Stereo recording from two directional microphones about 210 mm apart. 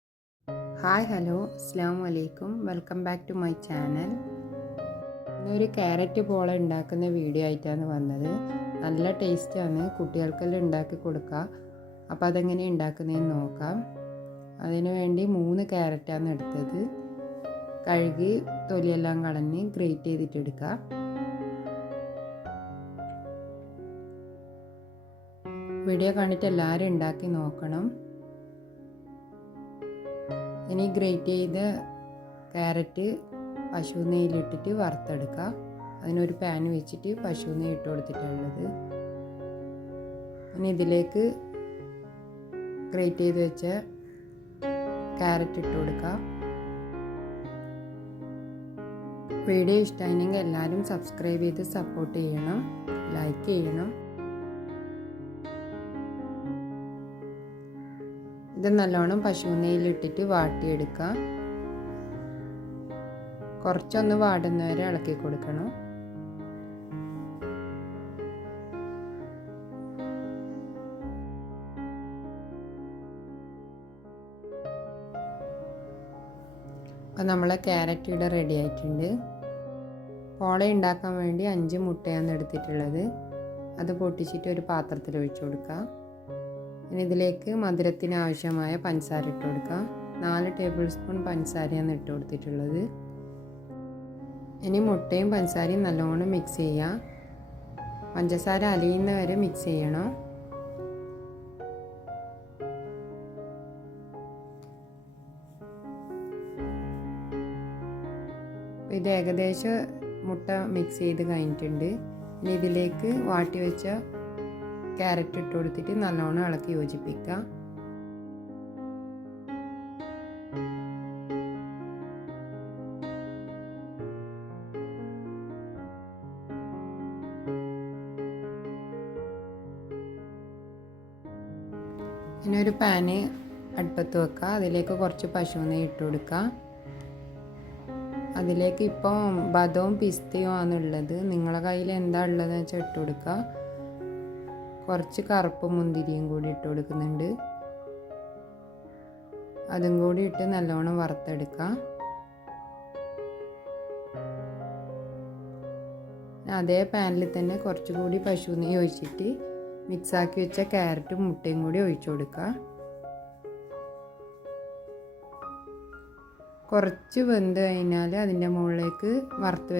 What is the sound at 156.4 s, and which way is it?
Speech, 20° left (ahead or behind).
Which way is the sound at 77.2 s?
20° left (ahead or behind).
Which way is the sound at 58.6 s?
20° left (ahead or behind).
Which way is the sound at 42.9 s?
20° left (ahead or behind).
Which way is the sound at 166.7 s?
15° left (ahead or behind).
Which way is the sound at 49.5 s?
15° left (ahead or behind).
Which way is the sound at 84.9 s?
15° left (ahead or behind).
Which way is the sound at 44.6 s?
Centre (ahead or behind).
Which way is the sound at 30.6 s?
20° left (ahead or behind).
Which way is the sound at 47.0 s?
Centre (ahead or behind).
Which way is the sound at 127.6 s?
20° right (ahead or behind).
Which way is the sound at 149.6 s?
20° left (ahead or behind).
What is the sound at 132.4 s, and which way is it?
Speech, 15° left (ahead or behind).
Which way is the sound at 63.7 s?
20° left (ahead or behind).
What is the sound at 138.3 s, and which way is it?
Speech, 20° left (ahead or behind).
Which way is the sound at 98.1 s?
15° left (ahead or behind).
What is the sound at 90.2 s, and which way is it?
Speech, 15° left (ahead or behind).